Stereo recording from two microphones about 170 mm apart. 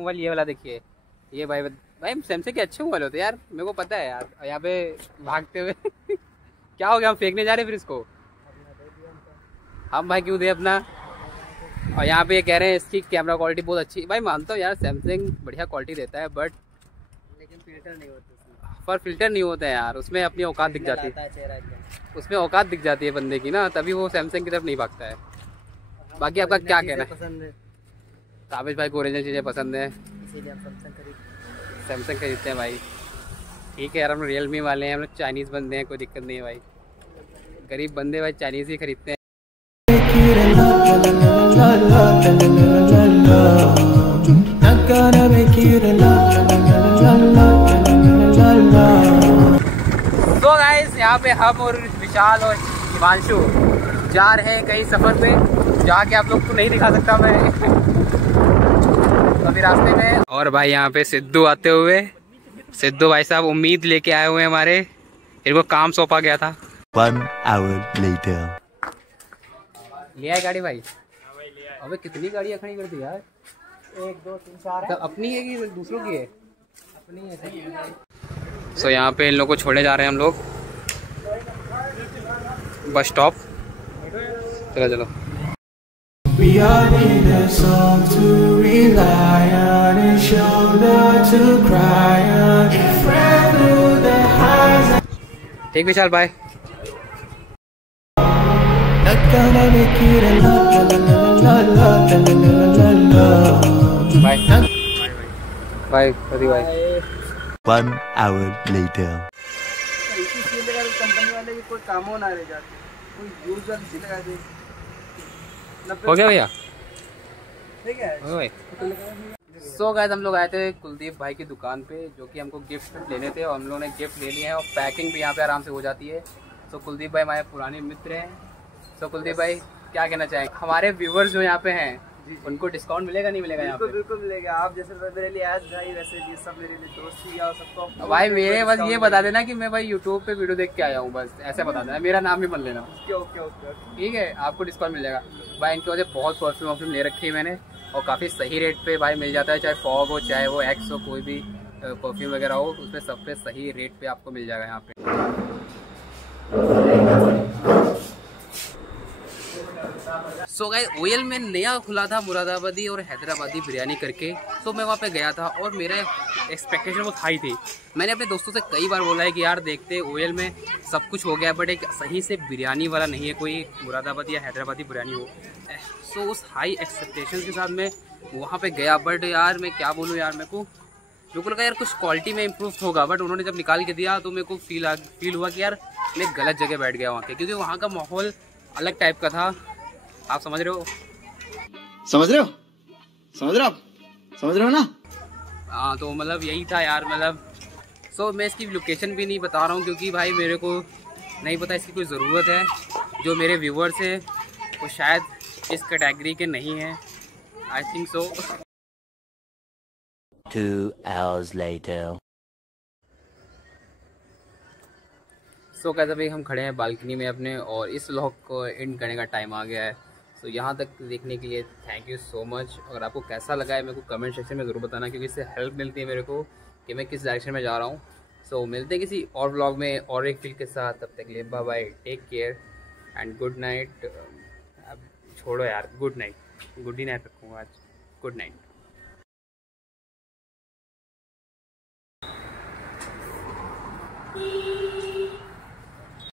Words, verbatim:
Mobile ये वाला देखिए, ये भाई भाई सैमसंग के अच्छे मोबाइल होते हैं यार, मेरे को पता है यार। यहाँ पे भागते हुए क्या हो गया, हम फेंकने जा रहे हैं फिर इसको। हम भाई क्यों दे अपना। और यहाँ पे ये कह रहे हैं इसकी कैमरा क्वालिटी बहुत अच्छी। भाई मानता हूँ यार सैमसंग बढ़िया क्वालिटी देता है, बट लेकिन फिल्टर नहीं होता, पर फिल्टर नहीं होता है यार, उसमें अपनी औकात दिख जाती है, उसमें औकात दिख जाती है बंदे की ना, तभी वो सैमसंग की तरफ नहीं भागता है। बाकी आपका क्या कहना है? ताबिश भाई को ओरिजिनल चीज़ें पसंद है, इसीलिए हम सैमसंग खरीदते सैमसंग खरीदते हैं भाई। ठीक है यार, हम लोग रियलमी वाले हैं, हम लोग चाइनीज़ बंदे हैं, कोई दिक्कत नहीं है भाई, गरीब बंदे भाई चाइनीज़ ही खरीदते हैं। तो गाइस यहाँ पे हम और विशाल और हिमांशु जा रहे हैं कहीं सफ़र पे, जहाँ के आप लोग को नहीं दिखा सकता मैं अभी रास्ते में। और भाई यहाँ पे सिद्धू आते हुए, सिद्धू भाई साहब उम्मीद लेके आए हुए हैं हमारे, इनको काम सौंपा गया था। One hour later. ले आए गाड़ी भाई? हाँ भाई ले आए। अबे कितनी गाड़ियाँ खड़ी कर दी यार? एक दो तीन चार है। अपनी है कि दूसरों की है? अपनी है। सो so, यहाँ पे इन लोगों को छोड़ने जा रहे हैं हम लोग बस स्टॉप। चलो चलो। We all need a song to rely on, a shoulder to cry on, if we're through the highs. ठीक विशाल bye. Bye bye sorry bye. One hour later. Company वाले की कोई काम हो ना रह जाते, कोई यूज वाली लगा दे। हो गया भैया, ठीक है भाई। सो गाइस हम लोग आए थे कुलदीप भाई की दुकान पे, जो कि हमको गिफ्ट लेने थे, और हम लोगों ने गिफ्ट ले लिए हैं, और पैकिंग भी यहाँ पे आराम से हो जाती है। सो कुलदीप भाई हमारे पुराने मित्र हैं। सो कुलदीप भाई क्या कहना चाहेंगे? हमारे व्यूवर्स जो यहाँ पे हैं उनको डिस्काउंट मिलेगा नहीं मिलेगा? यहाँ पे बिल्कुल मिलेगा। आप जैसे मेरे लिए आज भाई, वैसे ये सब मेरे लिए दोस्त ही और सबको भाई मेरे बस ये बता देना कि मैं भाई यूट्यूब पे वीडियो देख के आया हूँ, बस ऐसे बता देना, मेरा नाम भी मत लेना। ओके ओके ओके ठीक है, आपको डिस्काउंट मिल जाएगा भाई। इनकी वजह बहुत परफ्यूम वफ्यूम ले रखी है मैंने, और काफ़ी सही रेट पे भाई मिल जाता है, चाहे फॉग हो चाहे वो एक्स हो, कोई भी परफ्यूम वगैरह हो, उसमें सब पे सही रेट पे आपको मिल जाएगा यहाँ पे। सो गाइस ओयल में नया खुला था मुरादाबादी और हैदराबादी बिरयानी करके, तो मैं वहाँ पे गया था और मेरा एक्सपेक्टेशन बहुत हाई थी। मैंने अपने दोस्तों से कई बार बोला है कि यार देखते ओयल में सब कुछ हो गया, बट एक सही से बिरयानी वाला नहीं है, कोई मुरादाबादी या हैदराबादी बिरयानी हो। सो उस हाई एक्सपेक्टेशन के साथ मैं वहाँ पे गया, बट यार मैं क्या बोलूँ यार, मेरे को मेरे को लगा यार कुछ क्वालिटी में इम्प्रूव होगा, बट उन्होंने जब निकाल के दिया तो मेरे को फील आ फील हुआ कि यार मैं गलत जगह बैठ गया वहाँ के, क्योंकि वहाँ का माहौल अलग टाइप का था। आप समझ रहे हो समझ रहे हो समझ रहे हो आप समझ रहे हो ना? हाँ तो मतलब यही था यार, मतलब सो मैं इसकी लोकेशन भी नहीं बता रहा हूँ, क्योंकि भाई मेरे को नहीं पता इसकी कोई ज़रूरत है। जो मेरे व्यूवर्स हैं वो शायद इस कैटेगरी के नहीं हैं, I think so. Two hours later. सो कहते भाई हम खड़े हैं बालकनी में अपने, और इस व्लॉग को एंड करने का टाइम आ गया है। सो so, यहाँ तक देखने के लिए थैंक यू सो मच। अगर आपको कैसा लगा है मेरे को कमेंट सेक्शन में ज़रूर बताना, क्योंकि इससे हेल्प मिलती है मेरे को कि मैं किस डायरेक्शन में जा रहा हूँ। सो so, मिलते हैं किसी और व्लॉग में और एक फील के साथ, तब तक लिए bye bye, take care and good night. अब छोड़ो यार, गुड नाइट, गुड ही नाइट रखूँगा आज, गुड नाइट।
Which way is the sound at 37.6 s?
Centre (ahead or behind).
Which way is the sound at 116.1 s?
20° right (ahead or behind).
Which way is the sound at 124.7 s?
5° right (ahead or behind).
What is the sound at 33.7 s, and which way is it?
Speech, centre (ahead or behind).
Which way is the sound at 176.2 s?
Centre (ahead or behind).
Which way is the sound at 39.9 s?
Centre (ahead or behind).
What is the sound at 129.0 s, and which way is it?
Speech, centre (ahead or behind).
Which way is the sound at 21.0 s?
40° left (ahead or behind).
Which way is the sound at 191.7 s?
Centre (ahead or behind).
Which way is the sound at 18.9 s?
Centre (ahead or behind).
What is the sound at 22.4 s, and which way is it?
Speech, centre (ahead or behind).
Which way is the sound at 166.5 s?
5° right (ahead or behind).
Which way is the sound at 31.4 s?
80° right.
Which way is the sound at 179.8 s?
5° right (ahead or behind).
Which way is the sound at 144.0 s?
5° right (ahead or behind).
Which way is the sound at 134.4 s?
20° left (ahead or behind).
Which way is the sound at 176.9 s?
40° left (ahead or behind).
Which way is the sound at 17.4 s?
75° left (ahead or behind).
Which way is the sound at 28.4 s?
5° left (ahead or behind).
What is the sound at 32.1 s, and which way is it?
Speech, 70° right (ahead or behind).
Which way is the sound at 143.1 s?
25° left (ahead or behind).